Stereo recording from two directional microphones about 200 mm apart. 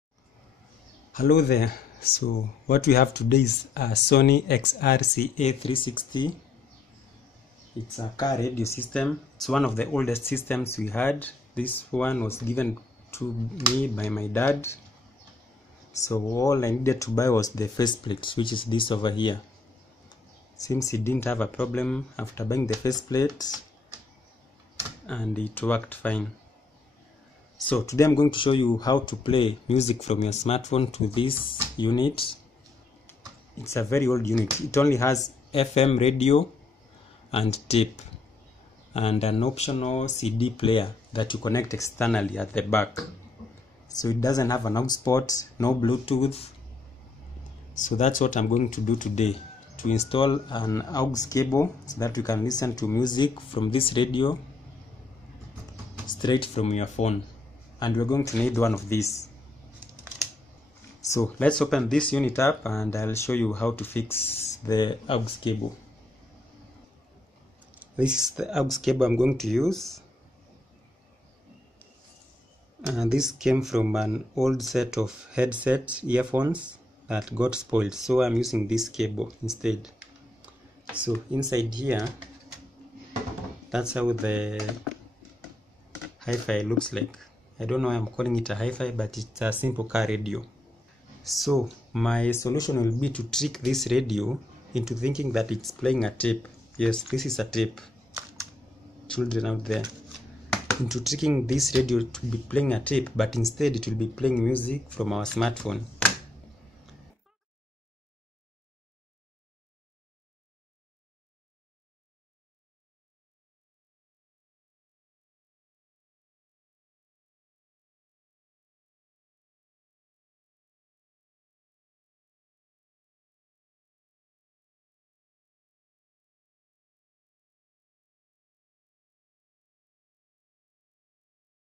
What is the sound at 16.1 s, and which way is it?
Speech, 15° left (ahead or behind).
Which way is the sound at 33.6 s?
15° left (ahead or behind).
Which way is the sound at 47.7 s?
40° left (ahead or behind).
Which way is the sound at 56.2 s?
25° left (ahead or behind).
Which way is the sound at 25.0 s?
5° left (ahead or behind).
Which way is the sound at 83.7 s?
5° right (ahead or behind).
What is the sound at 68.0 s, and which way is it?
Speech, 5° right (ahead or behind).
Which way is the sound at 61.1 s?
10° left (ahead or behind).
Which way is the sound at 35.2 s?
30° left (ahead or behind).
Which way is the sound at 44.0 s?
20° left (ahead or behind).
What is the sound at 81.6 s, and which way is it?
Speech, 5° right (ahead or behind).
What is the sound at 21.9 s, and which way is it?
Speech, 10° left (ahead or behind).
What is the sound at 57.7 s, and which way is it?
Speech, 20° left (ahead or behind).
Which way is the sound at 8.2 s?
15° left (ahead or behind).